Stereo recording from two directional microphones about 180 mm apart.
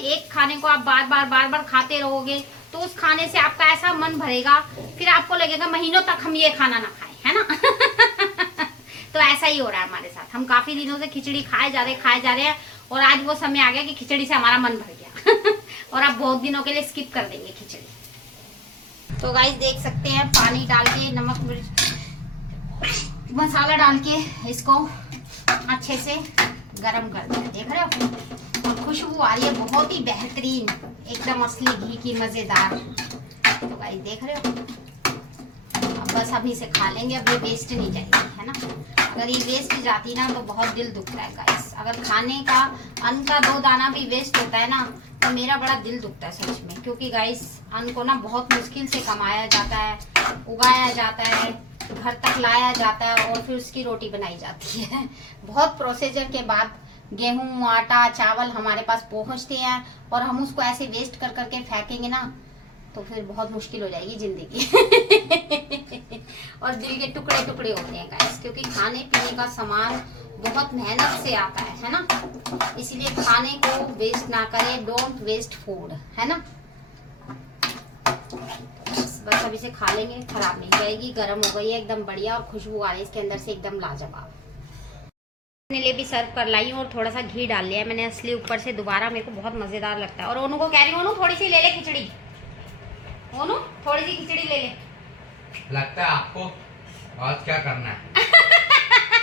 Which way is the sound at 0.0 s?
Centre (ahead or behind).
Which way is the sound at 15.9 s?
Centre (ahead or behind).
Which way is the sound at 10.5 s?
Centre (ahead or behind).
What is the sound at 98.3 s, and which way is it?
Laughter, 15° left (ahead or behind).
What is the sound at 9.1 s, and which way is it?
A woman's voice, centre (ahead or behind).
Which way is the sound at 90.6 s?
15° left (ahead or behind).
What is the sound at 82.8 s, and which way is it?
A woman's voice, 25° right (ahead or behind).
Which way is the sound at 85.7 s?
5° left (ahead or behind).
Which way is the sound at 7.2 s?
5° left (ahead or behind).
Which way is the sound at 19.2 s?
30° right (ahead or behind).